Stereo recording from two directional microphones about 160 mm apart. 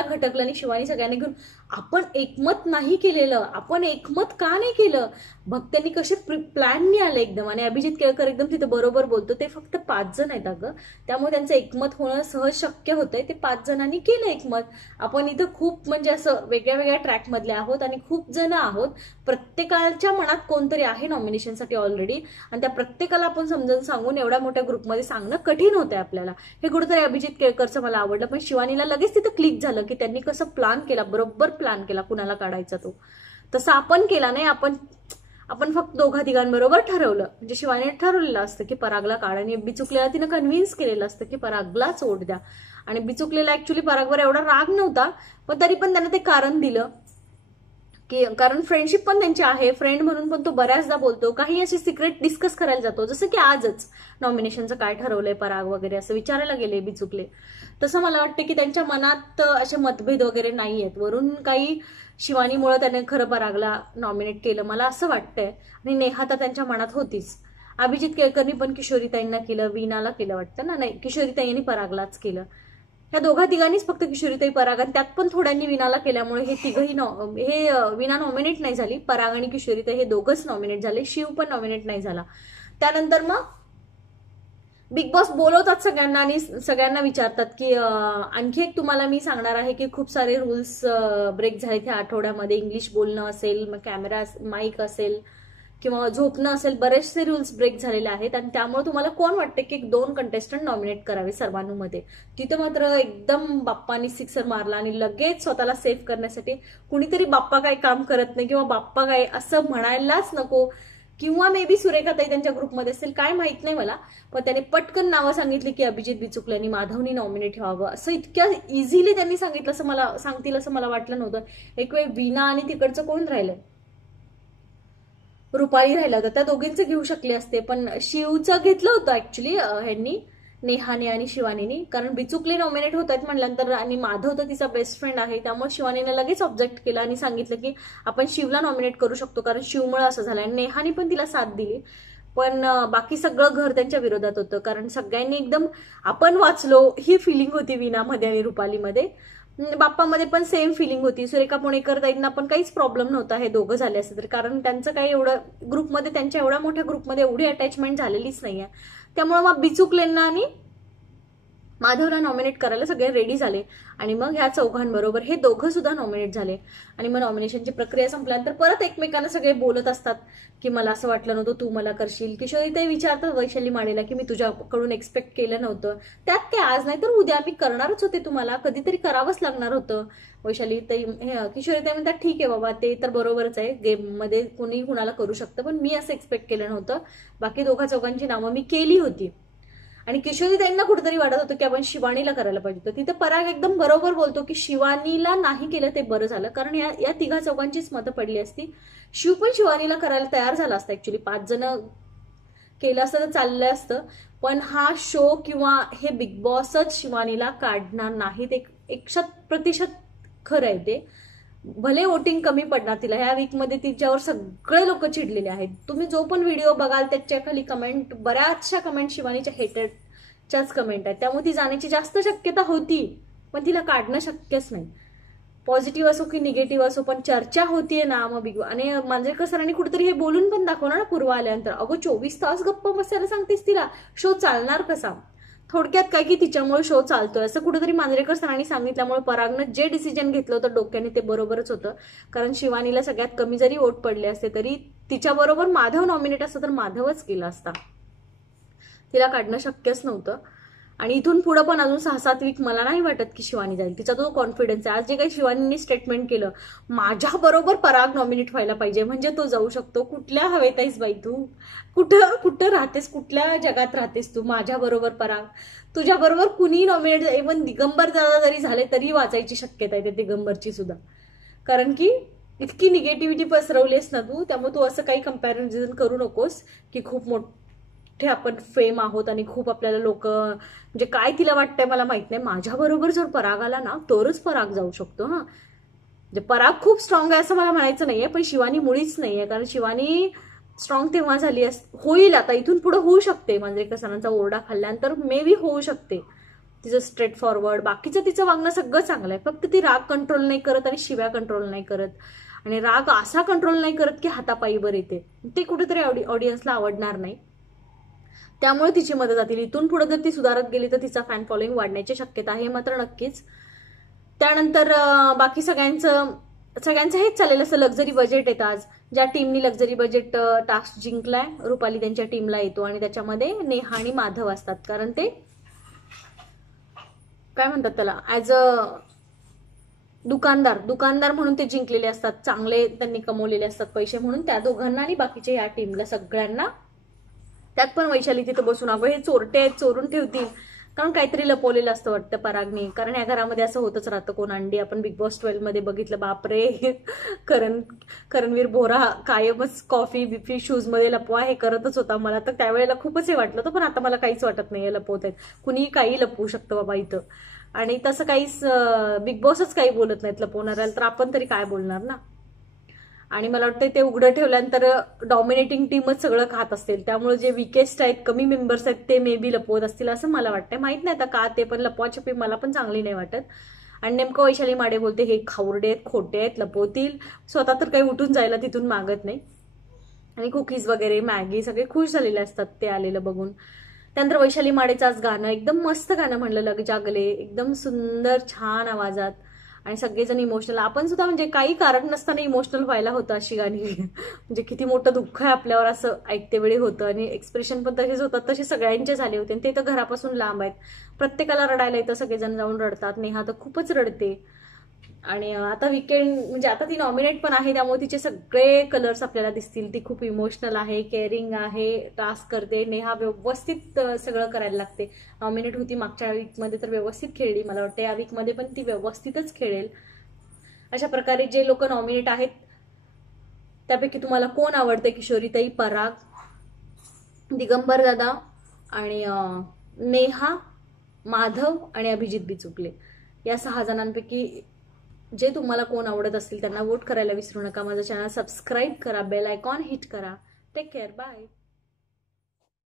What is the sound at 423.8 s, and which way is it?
A woman's voice, 20° right (ahead or behind).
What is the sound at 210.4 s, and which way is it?
A woman's voice, 20° right (ahead or behind).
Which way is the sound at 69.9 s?
15° right (ahead or behind).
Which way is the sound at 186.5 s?
15° right (ahead or behind).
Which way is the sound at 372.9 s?
15° right (ahead or behind).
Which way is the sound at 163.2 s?
15° right (ahead or behind).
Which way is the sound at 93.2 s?
20° right (ahead or behind).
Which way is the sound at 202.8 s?
20° right (ahead or behind).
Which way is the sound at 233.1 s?
20° right (ahead or behind).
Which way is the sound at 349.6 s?
20° right (ahead or behind).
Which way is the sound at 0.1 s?
20° right (ahead or behind).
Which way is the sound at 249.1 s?
15° right (ahead or behind).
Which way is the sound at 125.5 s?
20° right (ahead or behind).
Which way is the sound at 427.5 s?
15° right (ahead or behind).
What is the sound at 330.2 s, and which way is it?
A woman's voice, 20° right (ahead or behind).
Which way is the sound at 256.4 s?
20° right (ahead or behind).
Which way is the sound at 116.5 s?
20° right (ahead or behind).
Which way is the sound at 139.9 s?
15° right (ahead or behind).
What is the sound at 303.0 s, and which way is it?
A woman's voice, 15° right (ahead or behind).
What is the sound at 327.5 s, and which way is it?
A woman's voice, 20° right (ahead or behind).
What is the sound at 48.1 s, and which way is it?
A woman's voice, 15° right (ahead or behind).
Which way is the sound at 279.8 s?
15° right (ahead or behind).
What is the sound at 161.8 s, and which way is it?
A woman's voice, 15° right (ahead or behind).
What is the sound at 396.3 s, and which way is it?
A woman's voice, 15° right (ahead or behind).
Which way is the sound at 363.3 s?
20° right (ahead or behind).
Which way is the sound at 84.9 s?
20° right (ahead or behind).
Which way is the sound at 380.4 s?
15° right (ahead or behind).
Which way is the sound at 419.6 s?
15° right (ahead or behind).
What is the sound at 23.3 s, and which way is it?
A woman's voice, 20° right (ahead or behind).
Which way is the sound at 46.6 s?
15° right (ahead or behind).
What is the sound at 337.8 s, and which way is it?
A woman's voice, 15° right (ahead or behind).